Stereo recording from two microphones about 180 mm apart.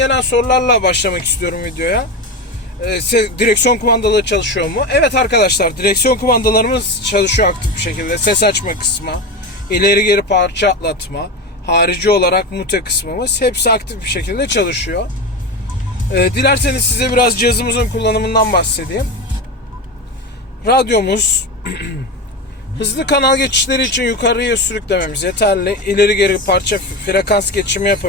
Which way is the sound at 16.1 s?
70° left (ahead or behind).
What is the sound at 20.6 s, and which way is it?
Speech, 65° left (ahead or behind).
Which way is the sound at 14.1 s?
65° left (ahead or behind).